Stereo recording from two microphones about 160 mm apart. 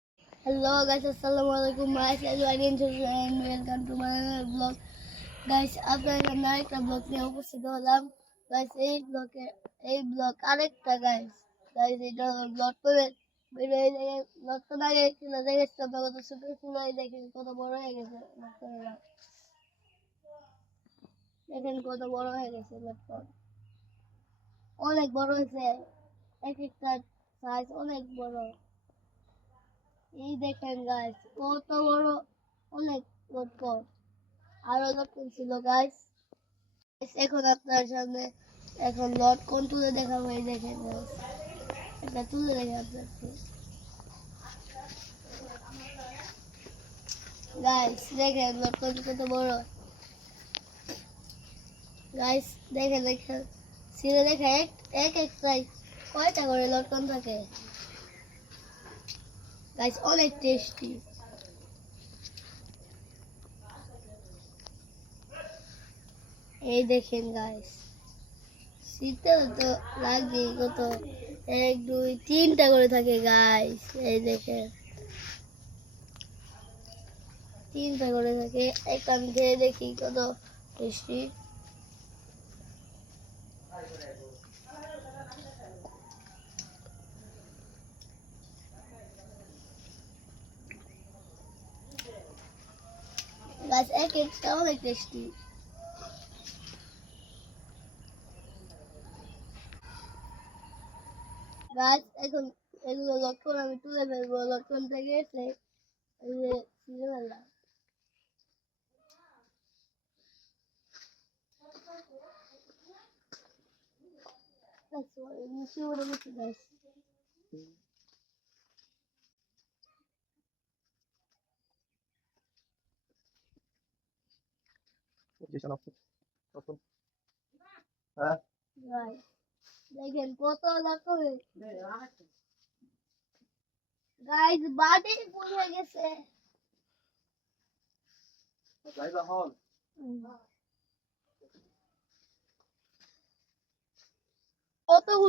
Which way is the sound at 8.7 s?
15° right (ahead or behind).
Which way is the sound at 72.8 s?
90° right.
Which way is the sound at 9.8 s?
20° right (ahead or behind).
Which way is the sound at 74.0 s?
85° right.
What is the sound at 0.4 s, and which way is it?
Child singing, 20° right (ahead or behind).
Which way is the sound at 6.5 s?
15° right (ahead or behind).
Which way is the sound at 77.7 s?
20° right (ahead or behind).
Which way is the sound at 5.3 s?
55° right (ahead or behind).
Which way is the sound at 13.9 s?
5° right (ahead or behind).